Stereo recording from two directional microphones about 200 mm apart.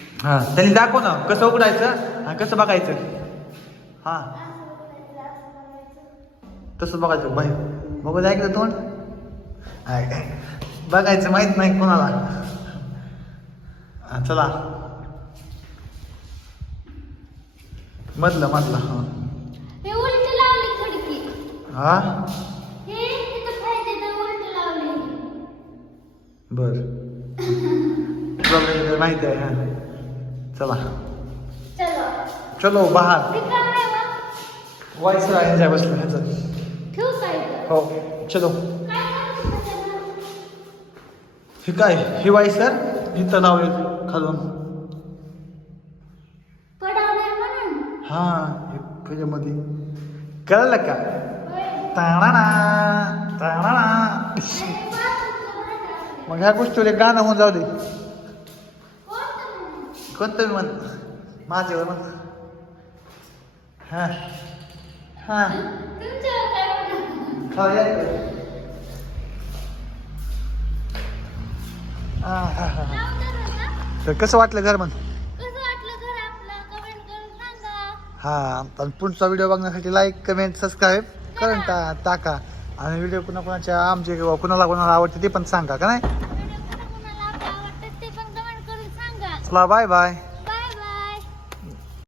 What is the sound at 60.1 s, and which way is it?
A man's voice, 5° right (ahead or behind).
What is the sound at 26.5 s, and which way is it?
A man's voice, 10° right (ahead or behind).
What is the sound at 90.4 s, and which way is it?
Child singing, 5° right (ahead or behind).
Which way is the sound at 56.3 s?
5° right (ahead or behind).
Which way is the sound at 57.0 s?
15° right (ahead or behind).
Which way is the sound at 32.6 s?
10° right (ahead or behind).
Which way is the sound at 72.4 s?
10° right (ahead or behind).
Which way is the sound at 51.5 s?
Centre (ahead or behind).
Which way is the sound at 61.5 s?
15° right (ahead or behind).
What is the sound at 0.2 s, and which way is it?
A man's voice, 10° right (ahead or behind).